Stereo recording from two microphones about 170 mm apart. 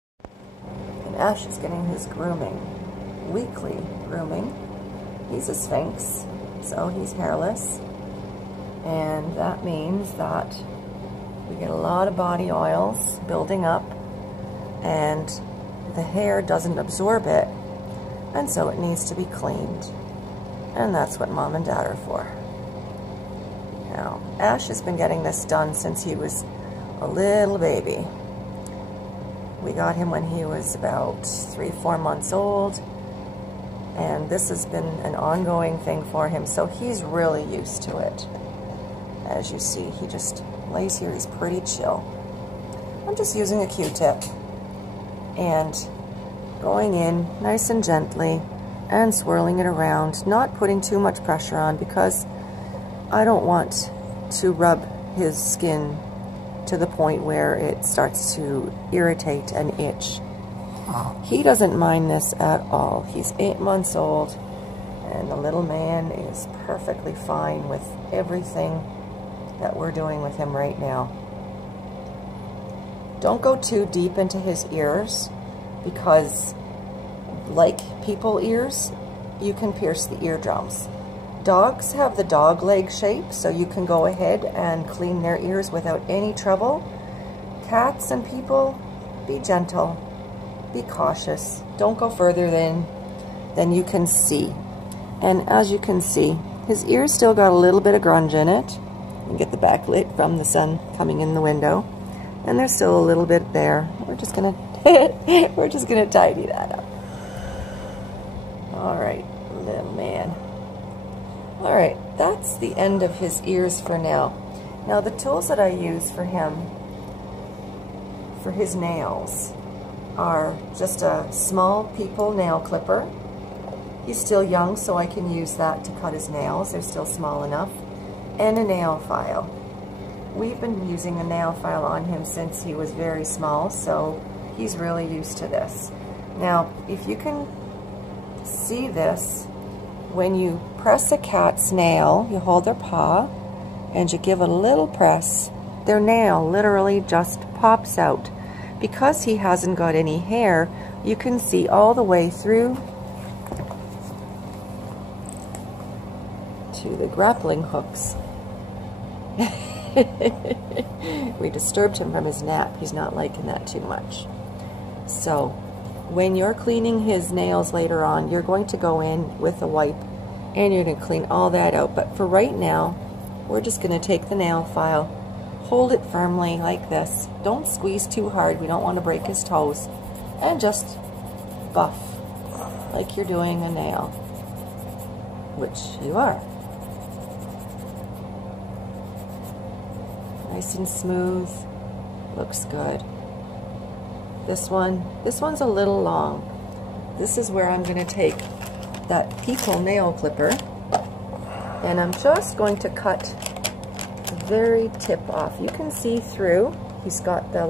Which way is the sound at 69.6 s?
25° left (ahead or behind).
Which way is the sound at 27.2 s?
20° left (ahead or behind).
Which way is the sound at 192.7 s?
35° left (ahead or behind).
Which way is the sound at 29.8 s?
15° left (ahead or behind).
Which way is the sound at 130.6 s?
15° left (ahead or behind).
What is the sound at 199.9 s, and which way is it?
Speech, 50° left (ahead or behind).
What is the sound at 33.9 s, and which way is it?
A woman's voice, 15° left (ahead or behind).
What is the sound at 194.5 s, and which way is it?
Speech, 30° left (ahead or behind).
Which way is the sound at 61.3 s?
30° left (ahead or behind).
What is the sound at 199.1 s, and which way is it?
Speech, 35° left (ahead or behind).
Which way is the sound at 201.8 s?
20° left (ahead or behind).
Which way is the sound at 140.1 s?
25° left (ahead or behind).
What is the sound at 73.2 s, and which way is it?
A woman's voice, 25° left (ahead or behind).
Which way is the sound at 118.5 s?
15° left (ahead or behind).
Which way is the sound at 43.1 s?
20° left (ahead or behind).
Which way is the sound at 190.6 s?
35° left (ahead or behind).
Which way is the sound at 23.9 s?
15° left (ahead or behind).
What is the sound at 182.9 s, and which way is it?
A woman's voice, 30° left (ahead or behind).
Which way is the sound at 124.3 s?
20° left (ahead or behind).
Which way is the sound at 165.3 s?
30° left (ahead or behind).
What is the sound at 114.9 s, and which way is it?
Speech, 20° left (ahead or behind).